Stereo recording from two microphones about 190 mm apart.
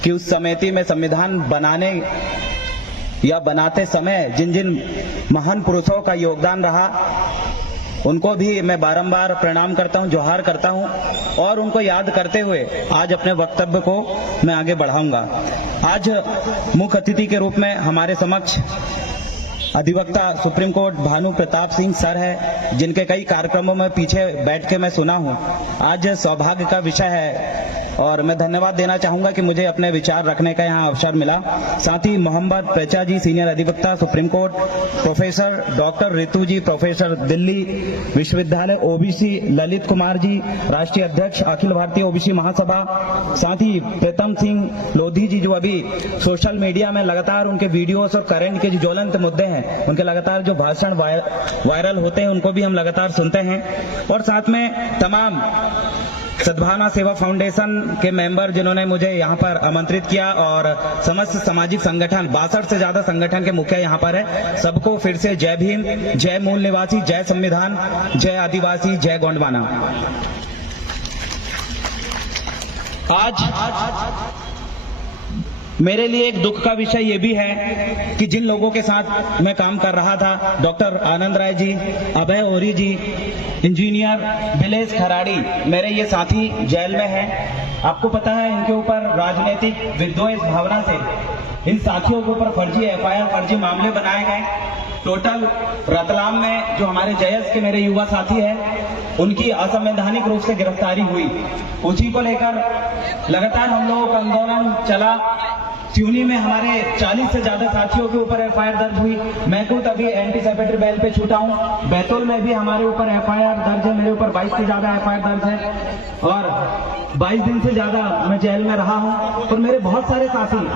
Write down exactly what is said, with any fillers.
कि उस समिति में संविधान बनाने या बनाते समय जिन जिन महान पुरुषों का योगदान रहा उनको भी मैं बारंबार प्रणाम करता हूं, जोहार करता हूं और उनको याद करते हुए आज अपने वक्तव्य को मैं आगे बढ़ाऊंगा। आज मुख्य अतिथि के रूप में हमारे समक्ष अधिवक्ता supreme court Bhanu Pratap Singh sir है, जिनके कई कार्यक्रमों में पीछे बैठ के मैं सुना हूं। आज सौभाग्य का विषय है और मैं धन्यवाद देना चाहूंगा कि मुझे अपने विचार रखने का यहाँ अवसर मिला। साथ ही मोहम्मद पेचा जी सीनियर अधिवक्ता supreme court, professor doctor Ritu जी प्रोफेसर दिल्ली विश्वविद्यालय ओबीसी, ललित कुमार जी राष्ट्रीय अध्यक्ष अखिल भारतीय ओबीसी महासभा, साथ ही प्रीतम सिंह लोधी जी जो अभी सोशल मीडिया में लगातार उनके वीडियोस और करंट के जो ज्वलंत मुद्दे हैं उनके लगातार जो भाषण वायरल होते हैं उनको भी हम लगातार सुनते हैं, और साथ में तमाम सद्भावना सेवा फाउंडेशन के मेंबर जिन्होंने मुझे यहाँ पर आमंत्रित किया और समस्त सामाजिक संगठन बासठ से ज्यादा संगठन के मुखिया यहाँ पर है। सबको फिर से जय भीम, जय मूल निवासी, जय संविधान, जय आदिवासी, जय गोंडवाना। आज मेरे लिए एक दुख का विषय ये भी है कि जिन लोगों के साथ मैं काम कर रहा था, डॉक्टर आनंद राय जी, अभय ओरी जी, इंजीनियर बिलेश खराड़ी, मेरे ये साथी जेल में हैं। आपको पता है इनके ऊपर राजनीतिक विद्वेष भावना से इन साथियों के ऊपर फर्जी एफ आई आर फर्जी मामले बनाए गए। टोटल रतलाम में जो हमारे जयस के मेरे युवा साथी है उनकी असंवैधानिक रूप से गिरफ्तारी हुई। उसी को लेकर लगातार हम लोगों का आंदोलन चला। सिवनी में हमारे चालीस से ज्यादा साथियों के ऊपर एफ आई आर दर्ज हुई। मैं खुद अभी एंटीसिपेटरी बेल पे छूटा हूँ। बैतूल में भी हमारे ऊपर एफ आई आर दर्ज है, मेरे ऊपर बाईस से ज्यादा एफ आई आर दर्ज है और बाईस दिन से ज्यादा मैं जेल में रहा हूँ और मेरे बहुत सारे साथी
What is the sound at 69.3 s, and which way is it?
A man's voice, 55° left (ahead or behind).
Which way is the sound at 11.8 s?
75° left (ahead or behind).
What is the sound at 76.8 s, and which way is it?
A man's voice, 55° left (ahead or behind).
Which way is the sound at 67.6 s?
70° left (ahead or behind).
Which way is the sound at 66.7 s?
40° left (ahead or behind).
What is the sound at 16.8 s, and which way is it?
Speech, 75° left (ahead or behind).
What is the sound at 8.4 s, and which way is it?
A man's voice, 85° left.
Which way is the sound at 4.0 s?
80° left.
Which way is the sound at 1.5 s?
45° left (ahead or behind).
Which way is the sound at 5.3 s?
45° left (ahead or behind).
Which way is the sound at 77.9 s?
75° left (ahead or behind).